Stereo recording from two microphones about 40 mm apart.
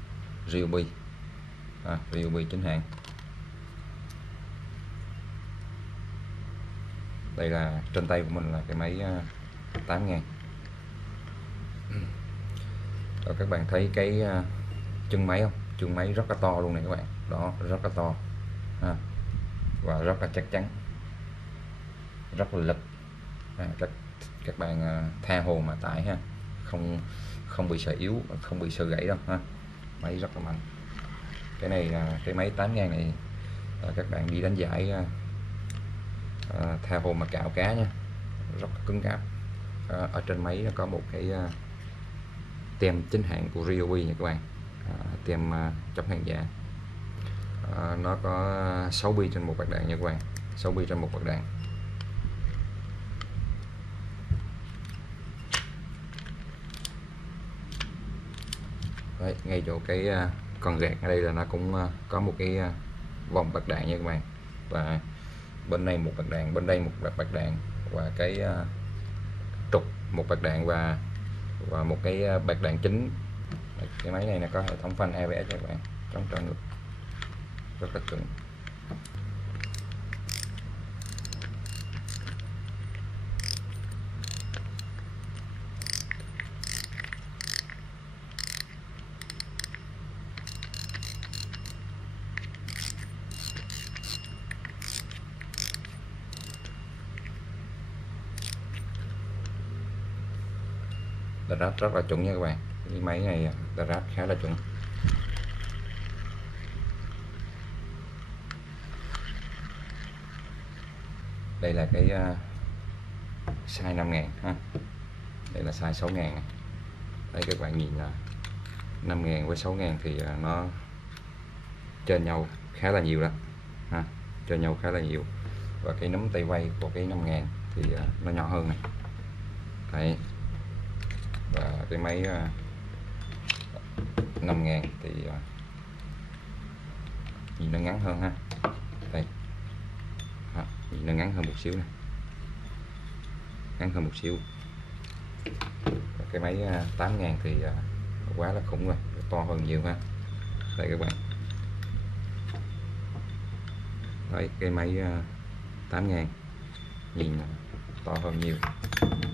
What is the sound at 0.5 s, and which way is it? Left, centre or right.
Speech, centre.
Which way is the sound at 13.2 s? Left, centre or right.
Centre.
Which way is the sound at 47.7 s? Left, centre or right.
Centre.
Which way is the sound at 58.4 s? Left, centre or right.
Centre.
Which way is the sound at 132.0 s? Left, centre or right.
Left.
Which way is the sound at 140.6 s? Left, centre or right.
Centre.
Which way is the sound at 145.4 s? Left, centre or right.
Left.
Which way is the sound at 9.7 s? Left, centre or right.
Centre.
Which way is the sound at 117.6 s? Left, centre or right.
Centre.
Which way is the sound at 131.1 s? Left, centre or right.
Left.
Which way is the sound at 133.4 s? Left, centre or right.
Left.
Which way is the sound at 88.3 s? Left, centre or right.
Centre.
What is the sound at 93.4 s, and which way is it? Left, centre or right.
Keys jangling, left.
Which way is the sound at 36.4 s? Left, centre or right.
Centre.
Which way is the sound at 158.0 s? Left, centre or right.
Centre.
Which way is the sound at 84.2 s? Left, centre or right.
Left.